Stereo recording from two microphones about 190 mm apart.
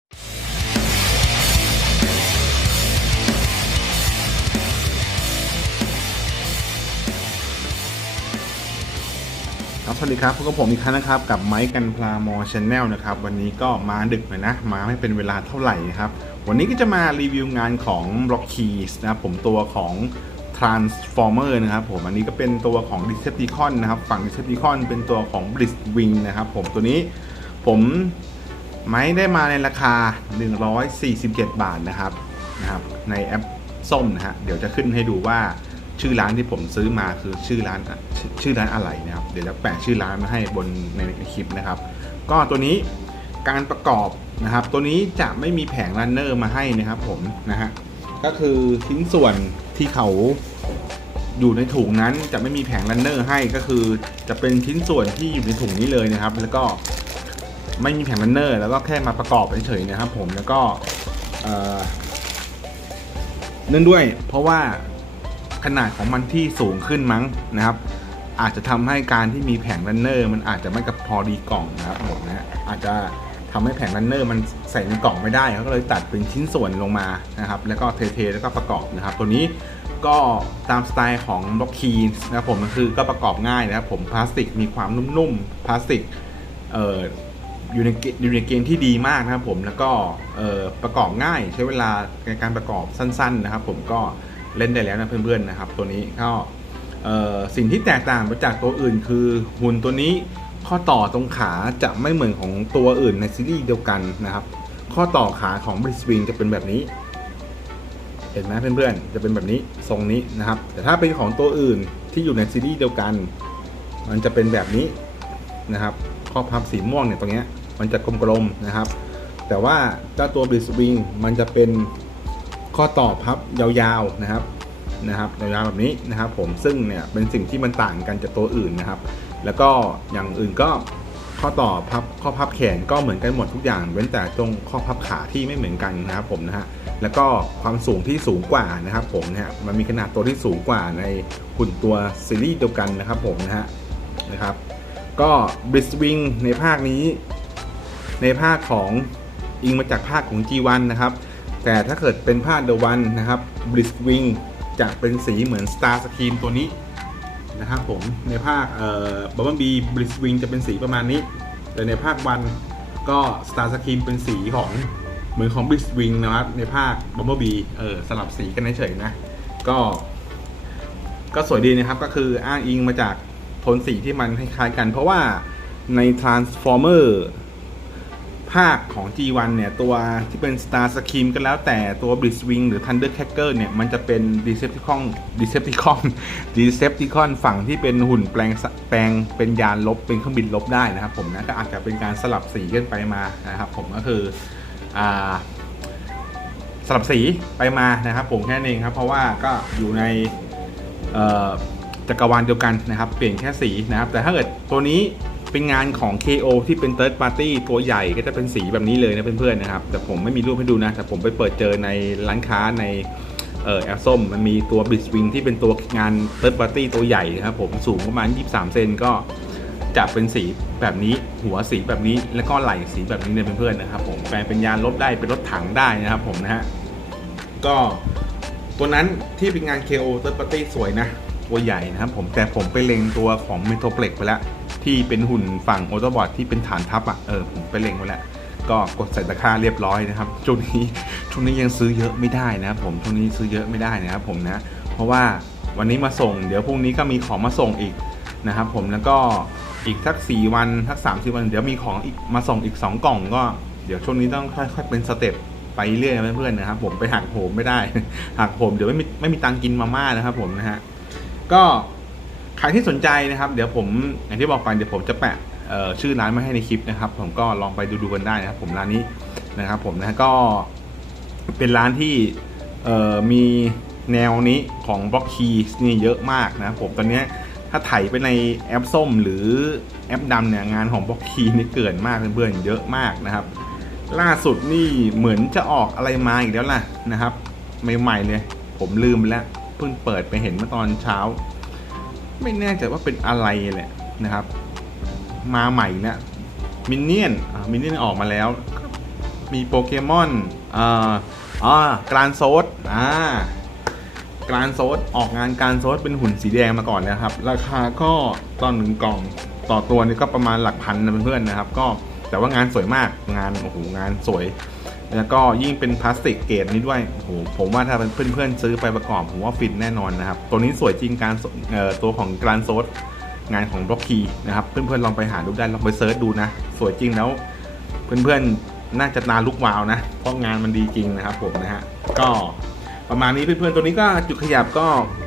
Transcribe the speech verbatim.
สวัสดีครับพบกับผมอีกครั้งนะครับกับไมค์กันพลามอ Channel นะครับวันนี้ก็มาดึกหน่อยนะมาไม่เป็นเวลาเท่าไหร่นะครับวันนี้ก็จะมารีวิวงานของ Blockkeys นะครับผมตัวของ Transformer นะครับผมอันนี้ก็เป็นตัวของ Decepticon นะครับฝั่ง Decepticon เป็นตัวของ Blitzwing นะครับผมตัวนี้ผมไม้ได้มาในราคาหนึ่งร้อยสี่สิบเจ็ดบาทนะครับนะครับในแอปส้มนะฮะเดี๋ยวจะขึ้นให้ดูว่าชื่อร้านที่ผมซื้อมาคือชื่อร้านชื่อร้านอะไรนะครับเดี๋ยวจะแปะชื่อร้านมาให้บนในคลิปนะครับก็ตัวนี้การประกอบนะครับตัวนี้จะไม่มีแผงรันเนอร์มาให้นะครับผมนะฮะก็คือชิ้นส่วนที่เขาอยู่ในถุงนั้นจะไม่มีแผงรันเนอร์ให้ก็คือจะเป็นชิ้นส่วนที่อยู่ในถุงนี้เลยนะครับแล้วก็ไม่มีแผงรันเนอร์แล้วก็แค่มาประกอบเฉยๆนะครับผมแล้วก็เนื่องด้วยเพราะว่าขนาดของมันที่สูงขึ้นมั้งนะครับอาจจะทำให้การที่มีแผงรันเนอร์มันอาจจะไม่กับพอดีกล่องนะครับผมนะอาจจะทำให้แผงรันเนอร์มันใส่ในกล่องไม่ได้เขาก็เลยตัดเป็นชิ้นส่วนลงมานะครับแล้วก็เทๆแล้วก็ประกอบนะครับตัวนี้ก็ตามสไตล์ของ Blockkeys นะครับผมก็คือก็ประกอบง่ายนะครับผมพลาสติกมีความนุ่มๆพลาสติกเอ่ออยู่ในอยู่ในเกณฑ์ที่ดีมากนะครับผมแล้วก็เอ่อประกอบง่ายใช้เวลาในการประกอบสั้นๆนะครับผมก็เล่นได้แล้วนะเพื่อนๆนะครับตัวนี้ก็สิ่งที่แตกต่างไปจากตัวอื่นคือหุ่นตัวนี้ข้อต่อตรงขาจะไม่เหมือนของตัวอื่นในซีรีส์เดียวกันนะครับข้อต่อขาของ Blitzwing จะเป็นแบบนี้เห็นไหมเพื่อนๆจะเป็นแบบนี้ทรงนี้นะครับแต่ถ้าเป็นของตัวอื่นที่อยู่ในซีรีส์เดียวกันมันจะเป็นแบบนี้นะครับข้อพับสีม่วงเนี่ยตรงนี้มันจะกลมๆนะครับแต่ว่าเจ้าตัว Blitzwing มันจะเป็นข้อต่อพับยาวๆนะครับนะครับยาวๆแบบนี้นะครับผมซึ่งเนี่ยเป็นสิ่งที่มันต่างกันจากตัวอื่นนะครับแล้วก็อย่างอื่นก็ข้อต่อพับข้อพับแขนก็เหมือนกันหมดทุกอย่างเว้นแต่ตรงข้อพับขาที่ไม่เหมือนกันนะครับผมนะฮะแล้วก็ความสูงที่สูงกว่านะครับผมนะฮะมันมีขนาดตัวที่สูงกว่าในหุ่นตัวซีรีส์เดียวกันนะครับผมนะฮะนะครับก็ Blitzwing ในภาคนี้ในภาคของอิงมาจากภาคของ จี วัน นะครับแต่ถ้าเกิดเป็นภาค เดอะ วัน นะครับ Blitzwing จะเป็นสีเหมือน Starscream ตัวนี้นะครับผมในภาคเอ่อ Bumblebee Blitzwing จะเป็นสีประมาณนี้แต่ในภาควันก็ Starscream เป็นสีของเหมือนของ Blitzwing นะครับในภาค Bumblebee เออสลับสีกันเฉยๆนะก็ก็สวยดีนะครับก็คืออ้างอิงมาจากโทนสีที่มันคล้ายๆกันเพราะว่าใน Transformer ภาคของ จี วัน เนี่ยตัวที่เป็น Star Scream ก็แล้วแต่ตัว Blitzwing หรือ Thundercracker เนี่ยมันจะเป็น Decepticon Decepticon Decepticon ฝั่งที่เป็นหุ่นแปลงแปลงเป็นยานลบเป็นเครื่องบินลบได้นะครับผมนะก็อาจจะเป็นการสลับสีกันไปมานะครับผมก็คืออ่าสลับสีไปมานะครับผมแค่นี้ครับเพราะว่าก็อยู่ในจักรวาลเดียวกันนะครับเปลี่ยนแค่สีนะครับแต่ถ้าเกิดตัวนี้เป็นงานของ เค โอ ที่เป็น Third Party ตัวใหญ่ก็จะเป็นสีแบบนี้เลยนะเพื่อนๆนะครับแต่ผมไม่มีรูปให้ดูนะแต่ผมไปเปิดเจอในร้านค้าในเอ่อแอปส้มมันมีตัว Blitzwing ที่เป็นตัวงาน Third Party ตัวใหญ่นะครับผมสูงประมาณยี่สิบสามเซนก็จะเป็นสีแบบนี้หัวสีแบบนี้แล้วก็ไหล่สีแบบนี้เนี่ยเพื่อนๆนะครับผมแปลงเป็นยานลบได้เป็นรถถังได้นะครับผมนะฮะก็ตัวนั้นที่เป็นงาน เค โอ Third Party สวยนะตัวใหญ่นะครับผมแต่ผมไปเล็งตัวของ Metroplex ไปแล้วที่เป็นหุ่นฝั่ง Autobot ที่เป็นฐานทัพอ่ะเออผมไปเล็งไว้แล้วก็กดใส่ตะกร้าเรียบร้อยนะครับช่วงนี้ช่วงนี้ยังซื้อเยอะไม่ได้นะครับผมช่วงนี้ซื้อเยอะไม่ได้นะครับผมนะเพราะว่าวันนี้มาส่งเดี๋ยวพรุ่งนี้ก็มีของมาส่งอีกนะครับผมแล้วก็อีกสักสี่วันสักสามสิบวันเดี๋ยวมีของอีกมาส่งอีกสองกล่องก็เดี๋ยวช่วงนี้ต้องค่อยๆเป็นสเต็ปไปเรื่อยๆเพื่อนๆนะครับผมไปหักโหมไม่ได้หักโหมเดี๋ยวไม่มีไม่มีตังกินมาม่านะครับผมนะฮะก็ใครที่สนใจนะครับเดี๋ยวผมอย่างที่บอกไปเดี๋ยวผมจะแปะชื่อร้านมาให้ในคลิปนะครับผมก็ลองไปดูๆกันได้นะครับผมร้านนี้นะครับผมนะก็เป็นร้านที่มีแนวนี้ของบล็อกคีย์นี่เยอะมากนะครับผมตอนนี้ถ้าไถไปในแอปส้มหรือแอปดำเนี่ยงานของบล็อกคีย์นี่เกินมากเพื่อนๆเยอะมากนะครับล่าสุดนี่เหมือนจะออกอะไรมาอีกแล้วล่ะนะครับใหม่ๆเลยผมลืมไปแล้วเพิ่งเปิดไปเห็นเมื่อตอนเช้าไม่แน่ใจว่าเป็นอะไรแหละนะครับมาใหม่นะมินเนี่ยนมินเนี่ยนออกมาแล้วมีโปเกมอนอ่าอ๋อกรานโซดอ่ากรานโซดออกงานกรานโซดเป็นหุ่นสีแดงมาก่อนนะครับราคาก็ตอนหนึ่งกล่องต่อตัวนี่ก็ประมาณหลักพันนะเพื่อนๆนะครับก็แต่ว่างานสวยมากงานโอ้โหงานสวยแล้วก็ยิ่งเป็นพลาสติกเกรดนี้ด้วยโอ้โหผมว่าถ้าเพื่อนๆซื้อไปประกอบผมว่าฟินแน่นอนนะครับตัวนี้สวยจริงการเอ่อตัวของกรานโซดงานของบล็อกคีย์นะครับเพื่อนๆลองไปหาดูได้ลองไปเซิร์ชดูนะสวยจริงแล้วเพื่อนๆน่าจะตาลุกวาวนะเพราะงานมันดีจริงนะครับผมนะฮะก็ประมาณนี้เพื่อนๆตัวนี้ก็จุดขยับก็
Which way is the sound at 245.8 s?
5° left (ahead or behind).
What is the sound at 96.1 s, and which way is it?
Speech, 5° left (ahead or behind).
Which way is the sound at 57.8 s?
5° left (ahead or behind).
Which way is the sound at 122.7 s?
30° left (ahead or behind).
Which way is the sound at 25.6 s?
5° right (ahead or behind).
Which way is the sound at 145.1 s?
10° left (ahead or behind).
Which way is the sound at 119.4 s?
20° left (ahead or behind).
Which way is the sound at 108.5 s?
5° left (ahead or behind).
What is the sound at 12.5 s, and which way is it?
Speech, 5° right (ahead or behind).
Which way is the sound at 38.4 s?
10° left (ahead or behind).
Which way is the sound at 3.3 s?
Centre (ahead or behind).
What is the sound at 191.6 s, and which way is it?
Speech, centre (ahead or behind).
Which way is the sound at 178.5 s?
5° left (ahead or behind).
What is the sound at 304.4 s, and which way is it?
Speech, centre (ahead or behind).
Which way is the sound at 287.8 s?
Centre (ahead or behind).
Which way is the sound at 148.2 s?
10° left (ahead or behind).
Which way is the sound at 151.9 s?
15° left (ahead or behind).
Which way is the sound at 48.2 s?
25° right (ahead or behind).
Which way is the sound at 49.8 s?
35° right (ahead or behind).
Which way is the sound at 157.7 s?
Centre (ahead or behind).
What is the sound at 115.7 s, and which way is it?
Speech, 5° left (ahead or behind).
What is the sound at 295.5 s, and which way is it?
Speech, 5° left (ahead or behind).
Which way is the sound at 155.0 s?
15° left (ahead or behind).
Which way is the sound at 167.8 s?
Centre (ahead or behind).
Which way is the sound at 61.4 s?
10° right (ahead or behind).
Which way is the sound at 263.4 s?
5° left (ahead or behind).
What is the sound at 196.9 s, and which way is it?
Speech, 5° left (ahead or behind).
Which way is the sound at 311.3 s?
Centre (ahead or behind).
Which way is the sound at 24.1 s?
Centre (ahead or behind).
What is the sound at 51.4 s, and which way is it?
Speech, centre (ahead or behind).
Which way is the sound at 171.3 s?
Centre (ahead or behind).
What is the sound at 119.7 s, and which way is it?
Speech, 20° left (ahead or behind).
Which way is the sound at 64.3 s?
25° right (ahead or behind).